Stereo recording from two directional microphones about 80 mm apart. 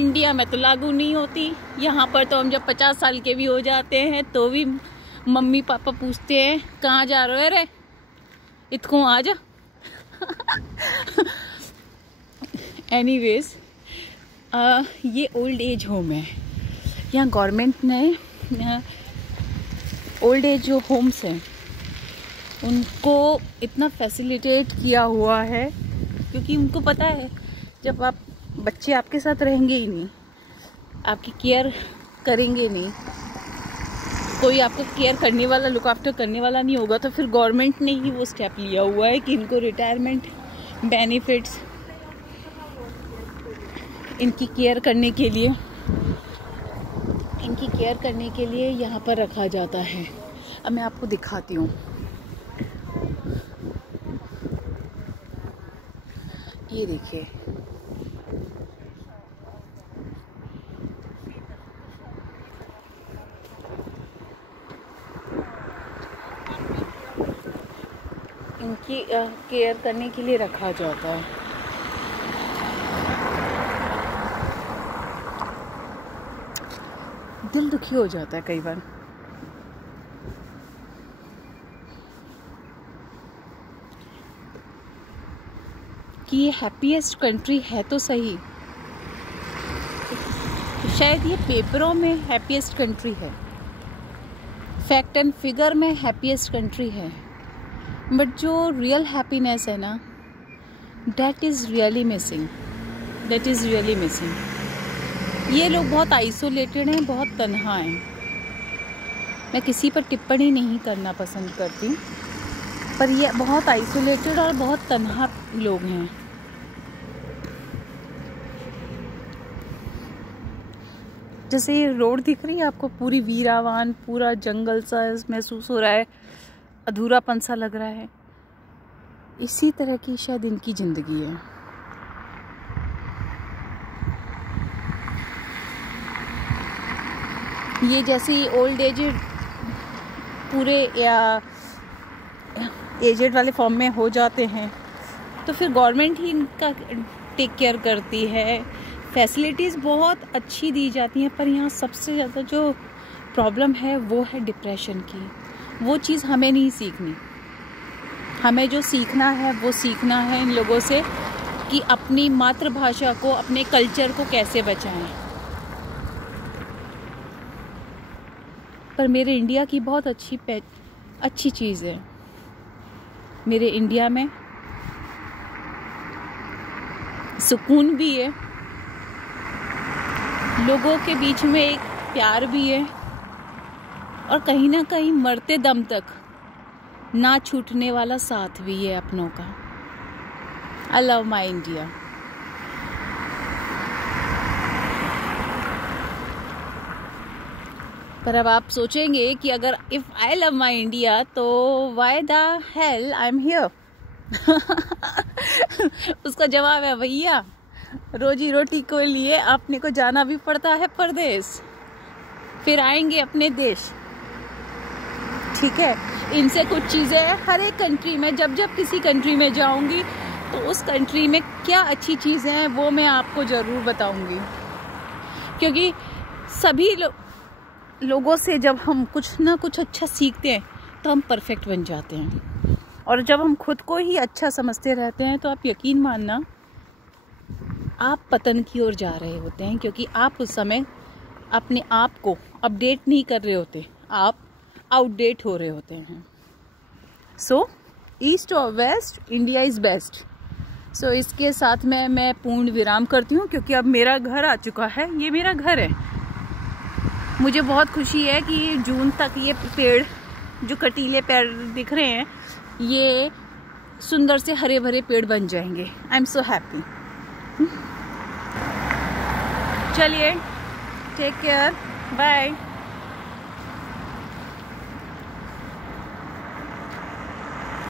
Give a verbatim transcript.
India में तो लागू नहीं होती। यहाँ पर तो हम जब पचास साल के भी हो जाते हैं तो भी मम्मी पापा पूछते हैं कहाँ जा रहे हो रे, इतको आ जा। एनीवेज ये ओल्ड एज होम है। यहाँ गवर्नमेंट ने ओल्ड एज जो होम्स हैं उनको इतना फैसिलिटेट किया हुआ है क्योंकि उनको पता है जब आप बच्चे आपके साथ रहेंगे ही नहीं, आपकी केयर करेंगे नहीं, कोई आपको केयर करने वाला, लुक आफ्टर करने वाला नहीं होगा, तो फिर गवर्नमेंट ने ही वो स्टेप लिया हुआ है कि इनको रिटायरमेंट बेनिफिट्स, इनकी केयर करने के लिए इनकी केयर करने के लिए यहाँ पर रखा जाता है। अब मैं आपको दिखाती हूँ। ये देखिए, इनकी केयर करने के लिए रखा जाता है। दिल दुखी हो जाता है कई बार। कि ये हैप्पीएस्ट कंट्री है तो सही, शायद ये पेपरों में हैप्पीएस्ट कंट्री है, फैक्ट एंड फिगर में हैप्पीएस्ट कंट्री है, बट जो रियल हैप्पीनेस है ना, that is really missing that is really missing. ये लोग बहुत आइसोलेटेड हैं, बहुत तन्हा हैं। मैं किसी पर टिप्पणी नहीं करना पसंद करती, पर ये बहुत आइसोलेटेड और बहुत तन्हा लोग हैं। जैसे ये रोड दिख रही है आपको, पूरी वीरावान, पूरा जंगल सा महसूस हो रहा है, अधूरापन सा लग रहा है। इसी तरह की शायद इनकी ज़िंदगी है। ये जैसे ओल्ड एजेड पूरे या एजेड वाले फॉर्म में हो जाते हैं तो फिर गवर्नमेंट ही इनका टेक केयर करती है। फैसिलिटीज़ बहुत अच्छी दी जाती हैं, पर यहाँ सबसे ज़्यादा जो प्रॉब्लम है वो है डिप्रेशन की। वो चीज़ हमें नहीं सीखनी। हमें जो सीखना है वो सीखना है इन लोगों से कि अपनी मातृभाषा को, अपने कल्चर को कैसे बचाएं। पर मेरे इंडिया की बहुत अच्छी अच्छी चीज़ है। मेरे इंडिया में सुकून भी है, लोगों के बीच में एक प्यार भी है, और कहीं ना कहीं मरते दम तक ना छूटने वाला साथ भी है अपनों का। I love my India. पर अब आप सोचेंगे कि अगर if I love my India तो why the hell I am here. उसका जवाब है भैया, रोजी रोटी के लिए अपने को जाना भी पड़ता है परदेश, फिर आएंगे अपने देश। ठीक है, इनसे कुछ चीज़ें हर एक कंट्री में, जब जब किसी कंट्री में जाऊंगी तो उस कंट्री में क्या अच्छी चीज़ें हैं वो मैं आपको ज़रूर बताऊंगी। क्योंकि सभी लोग लोगों से जब हम कुछ ना कुछ अच्छा सीखते हैं तो हम परफेक्ट बन जाते हैं, और जब हम खुद को ही अच्छा समझते रहते हैं तो आप यकीन मानना आप पतन की ओर जा रहे होते हैं। क्योंकि आप उस समय अपने आप को अपडेट नहीं कर रहे होते, आप आउटडेट हो रहे होते हैं। सो ईस्ट और वेस्ट, इंडिया इज़ बेस्ट। सो इसके साथ में मैं पूर्ण विराम करती हूँ, क्योंकि अब मेरा घर आ चुका है। ये मेरा घर है। मुझे बहुत खुशी है कि जून तक ये पेड़, जो कटीले पेड़ दिख रहे हैं, ये सुंदर से हरे भरे पेड़ बन जाएंगे। I am so happy. चलिए, टेक केयर, बाय।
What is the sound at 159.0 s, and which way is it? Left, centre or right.
Speech, left.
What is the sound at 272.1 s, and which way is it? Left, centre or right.
Speech, left.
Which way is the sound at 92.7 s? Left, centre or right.
Left.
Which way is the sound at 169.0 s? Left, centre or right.
Left.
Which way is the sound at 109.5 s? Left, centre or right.
Left.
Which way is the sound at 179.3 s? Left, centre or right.
Centre.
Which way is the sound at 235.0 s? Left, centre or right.
Left.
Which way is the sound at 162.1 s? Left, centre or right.
Left.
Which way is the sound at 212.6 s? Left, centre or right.
Left.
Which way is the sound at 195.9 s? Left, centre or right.
Right.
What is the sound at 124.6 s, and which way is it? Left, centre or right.
Speech, left.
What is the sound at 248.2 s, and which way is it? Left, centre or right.
Speech, left.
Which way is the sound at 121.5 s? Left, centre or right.
Left.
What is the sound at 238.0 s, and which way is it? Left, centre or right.
Speech, left.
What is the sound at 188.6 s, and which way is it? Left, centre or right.
Speech, left.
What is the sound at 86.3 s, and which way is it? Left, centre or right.
Speech, left.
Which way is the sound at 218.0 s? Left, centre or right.
Left.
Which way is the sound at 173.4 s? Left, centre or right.
Left.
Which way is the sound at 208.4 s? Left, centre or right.
Left.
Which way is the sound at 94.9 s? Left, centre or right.
Left.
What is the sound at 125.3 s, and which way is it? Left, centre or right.
A woman's voice, left.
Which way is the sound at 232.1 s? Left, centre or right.
Left.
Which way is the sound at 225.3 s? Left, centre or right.
Left.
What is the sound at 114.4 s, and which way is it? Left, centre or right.
Speech, left.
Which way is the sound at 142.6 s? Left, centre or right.
Left.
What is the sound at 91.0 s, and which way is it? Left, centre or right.
Speech, left.